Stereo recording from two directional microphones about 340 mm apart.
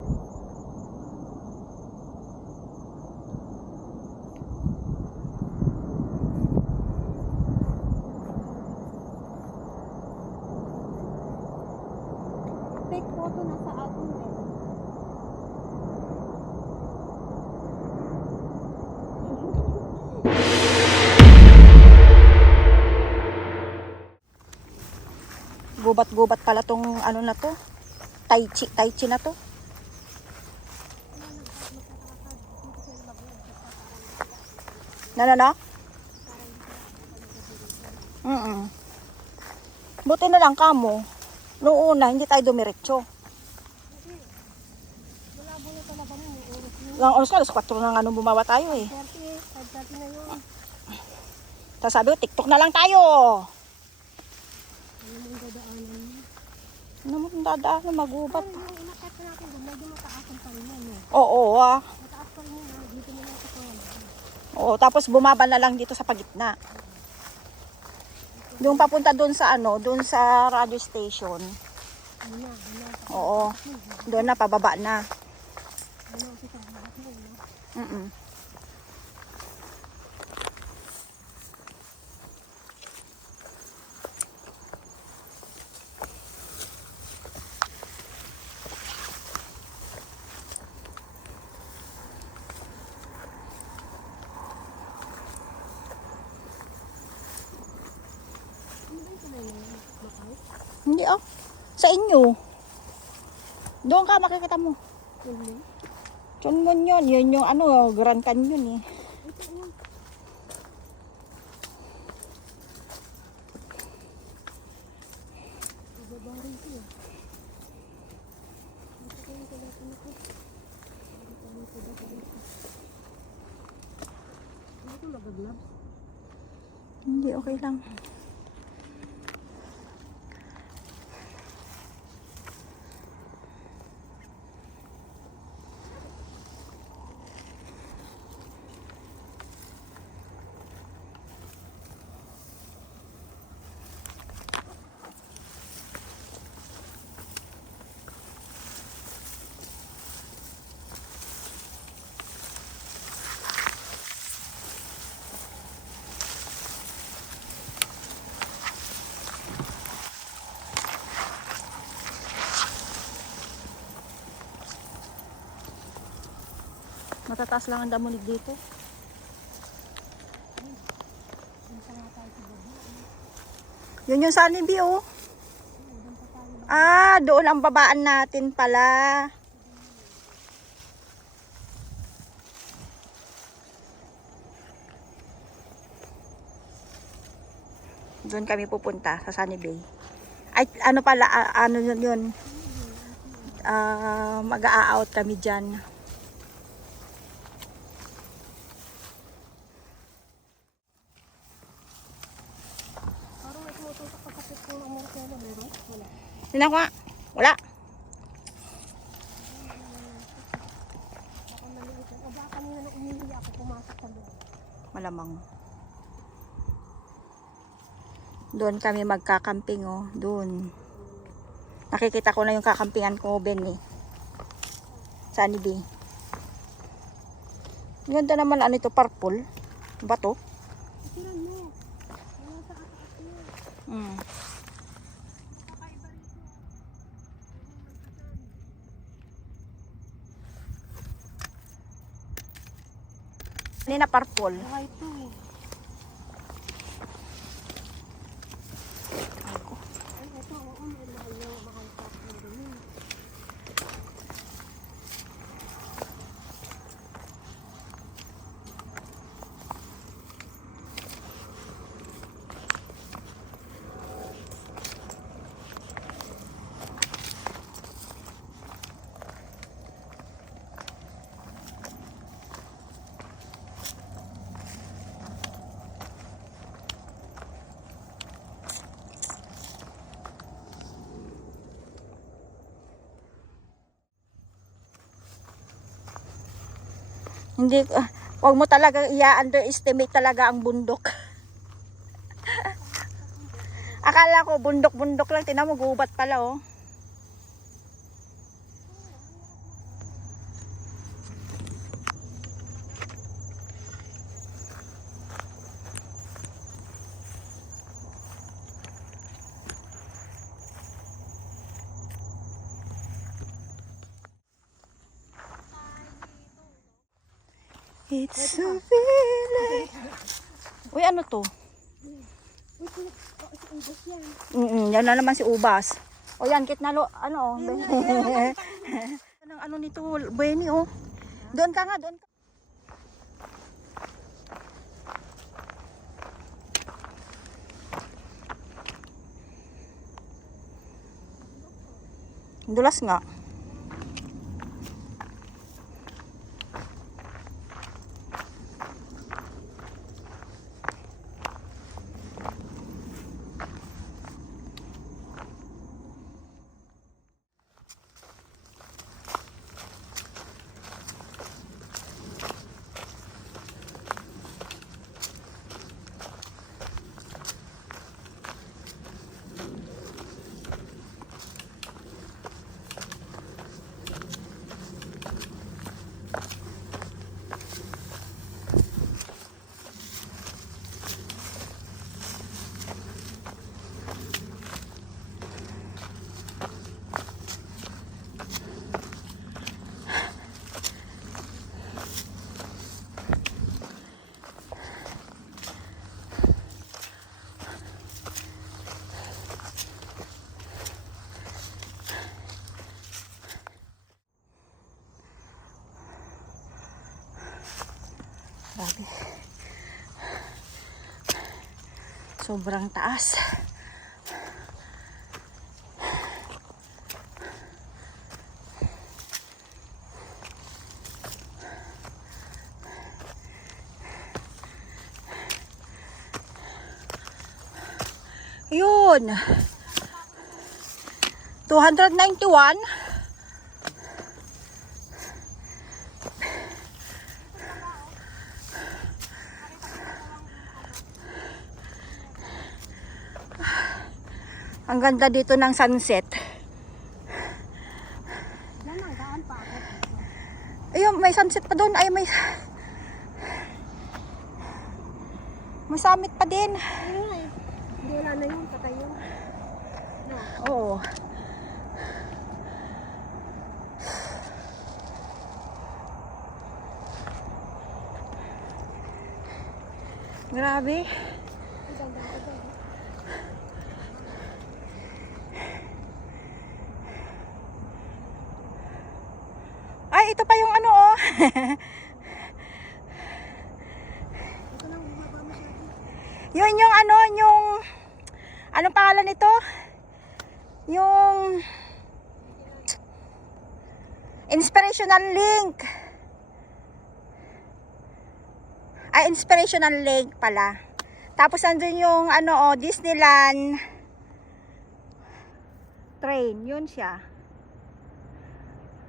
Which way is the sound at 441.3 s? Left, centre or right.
Centre.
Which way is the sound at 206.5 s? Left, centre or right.
Centre.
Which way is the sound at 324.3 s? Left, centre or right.
Centre.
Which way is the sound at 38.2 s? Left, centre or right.
Centre.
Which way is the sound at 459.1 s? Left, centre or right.
Centre.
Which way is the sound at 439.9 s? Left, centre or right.
Centre.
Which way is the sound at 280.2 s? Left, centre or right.
Centre.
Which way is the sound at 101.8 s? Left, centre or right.
Centre.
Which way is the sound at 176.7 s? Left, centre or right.
Centre.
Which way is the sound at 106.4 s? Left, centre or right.
Centre.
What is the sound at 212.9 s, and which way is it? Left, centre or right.
Clip-clop, right.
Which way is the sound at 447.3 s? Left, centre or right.
Centre.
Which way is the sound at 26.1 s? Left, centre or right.
Centre.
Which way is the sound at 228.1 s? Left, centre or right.
Centre.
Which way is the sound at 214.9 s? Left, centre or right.
Centre.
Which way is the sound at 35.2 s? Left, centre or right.
Centre.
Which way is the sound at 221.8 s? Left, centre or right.
Centre.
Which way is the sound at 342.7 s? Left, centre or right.
Centre.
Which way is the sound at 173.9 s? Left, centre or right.
Centre.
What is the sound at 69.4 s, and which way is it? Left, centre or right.
Speech, centre.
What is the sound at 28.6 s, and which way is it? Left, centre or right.
Speech, centre.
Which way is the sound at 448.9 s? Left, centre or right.
Centre.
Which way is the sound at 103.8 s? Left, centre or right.
Centre.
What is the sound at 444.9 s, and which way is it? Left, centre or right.
A woman's voice, centre.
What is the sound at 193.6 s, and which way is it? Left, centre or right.
Speech, centre.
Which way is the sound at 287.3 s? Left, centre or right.
Centre.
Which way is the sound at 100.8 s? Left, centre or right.
Centre.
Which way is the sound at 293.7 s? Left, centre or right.
Centre.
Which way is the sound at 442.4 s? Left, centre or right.
Centre.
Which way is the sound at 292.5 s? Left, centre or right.
Centre.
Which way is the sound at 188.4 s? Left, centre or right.
Centre.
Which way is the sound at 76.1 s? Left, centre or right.
Centre.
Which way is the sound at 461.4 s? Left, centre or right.
Centre.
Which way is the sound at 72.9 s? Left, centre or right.
Centre.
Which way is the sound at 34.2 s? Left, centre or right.
Centre.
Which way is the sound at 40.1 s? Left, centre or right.
Centre.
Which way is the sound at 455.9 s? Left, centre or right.
Centre.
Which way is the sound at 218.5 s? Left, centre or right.
Centre.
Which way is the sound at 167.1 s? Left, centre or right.
Centre.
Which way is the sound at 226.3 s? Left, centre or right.
Centre.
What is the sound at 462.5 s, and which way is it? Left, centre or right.
Vehicle, right.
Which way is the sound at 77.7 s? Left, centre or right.
Centre.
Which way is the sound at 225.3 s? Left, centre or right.
Centre.